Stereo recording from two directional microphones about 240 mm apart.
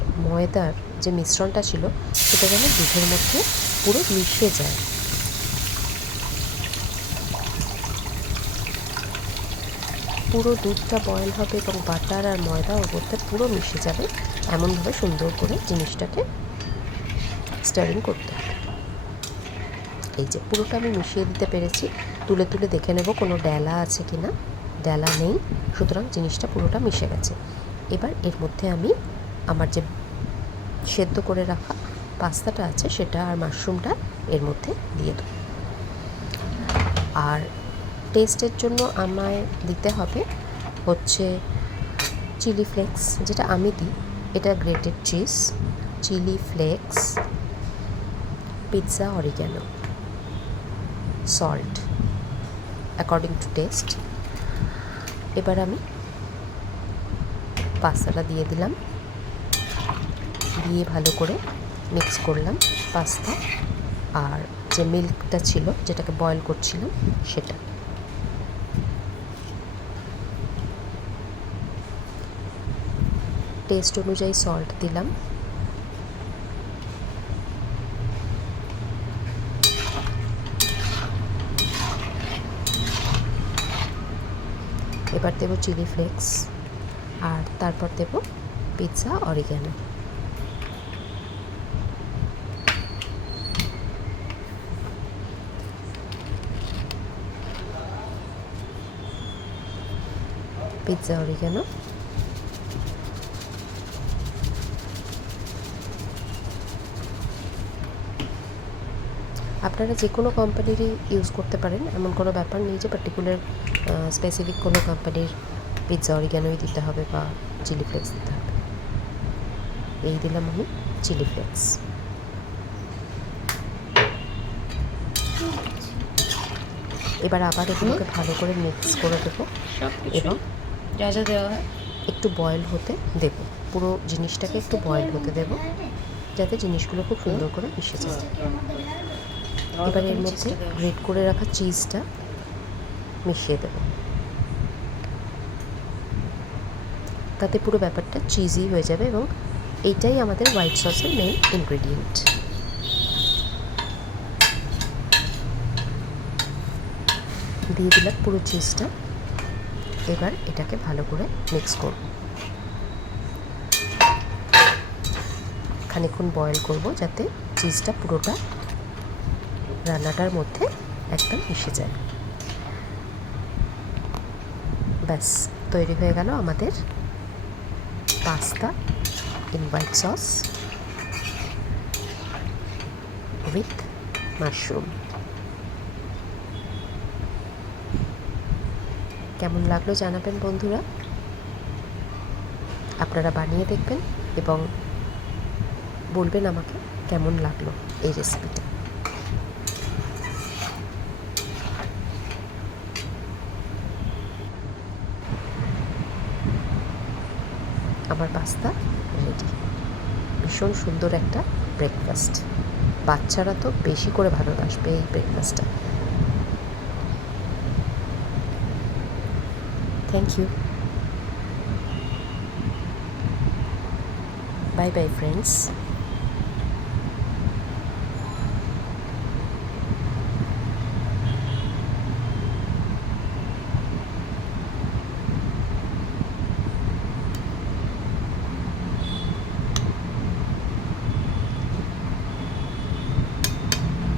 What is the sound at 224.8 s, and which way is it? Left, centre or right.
Speech, left.